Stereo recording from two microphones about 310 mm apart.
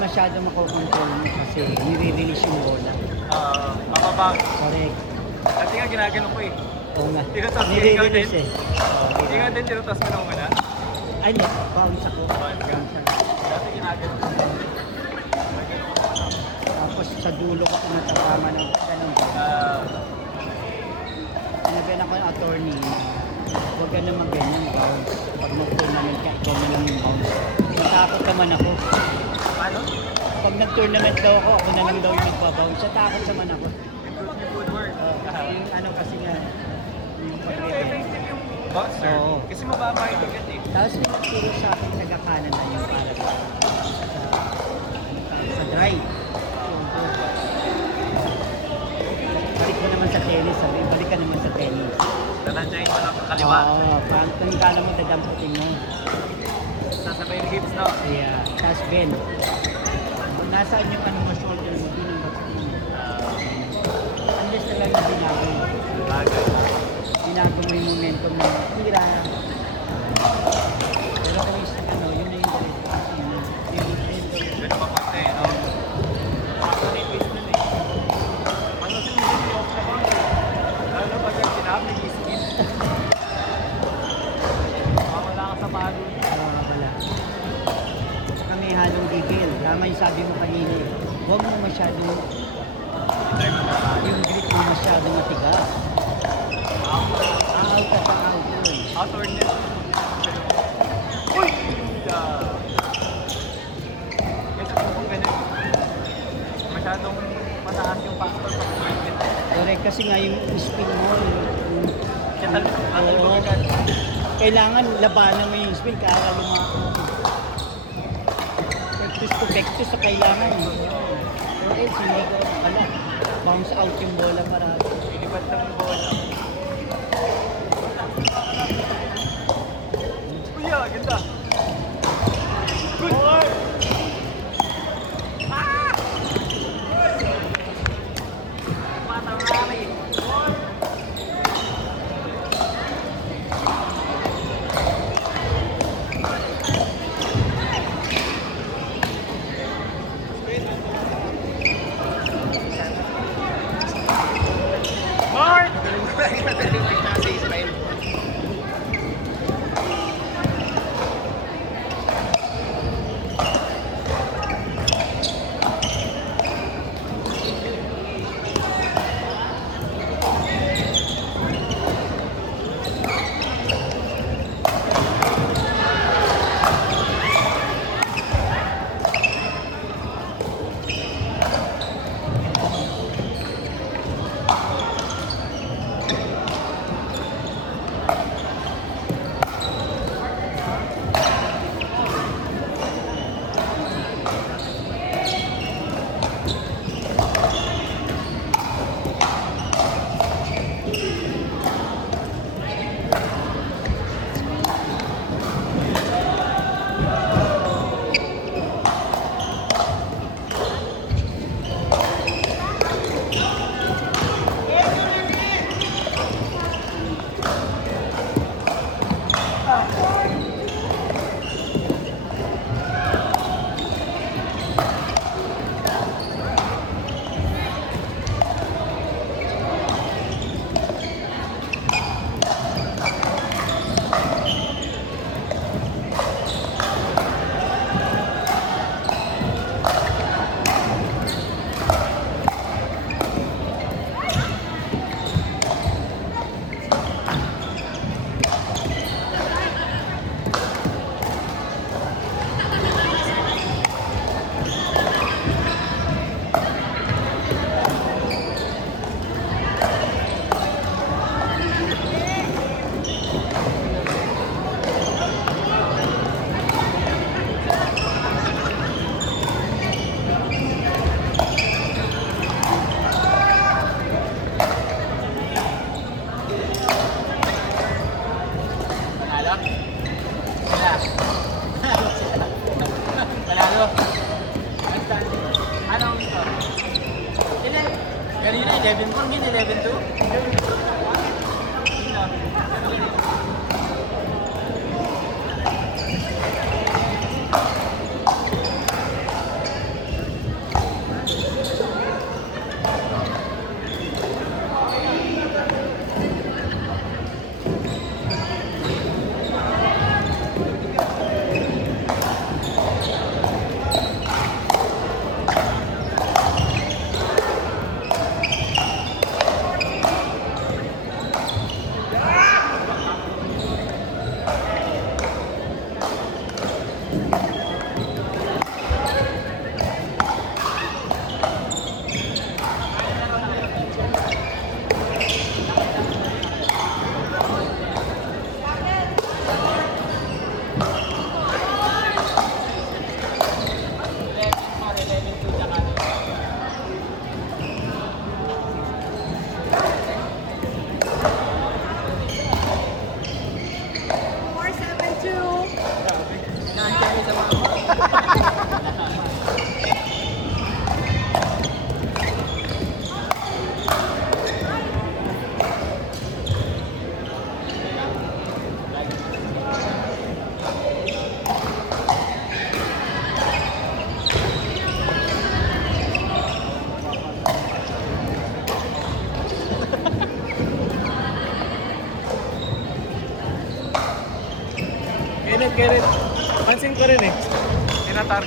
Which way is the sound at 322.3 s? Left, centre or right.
Right.